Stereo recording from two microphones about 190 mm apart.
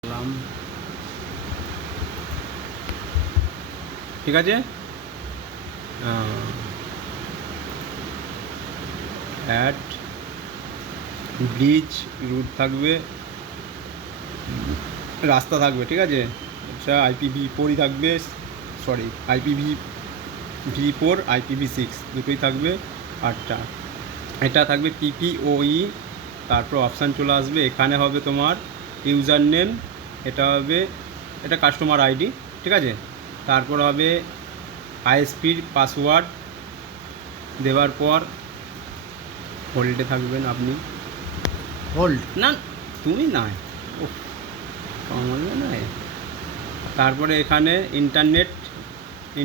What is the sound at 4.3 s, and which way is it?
Speech, 50° right (ahead or behind).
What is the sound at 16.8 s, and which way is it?
Speech, 50° right (ahead or behind).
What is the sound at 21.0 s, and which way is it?
Speech, 60° right (ahead or behind).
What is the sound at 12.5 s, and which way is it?
Speech, 50° right (ahead or behind).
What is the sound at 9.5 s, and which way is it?
Speech, 50° right (ahead or behind).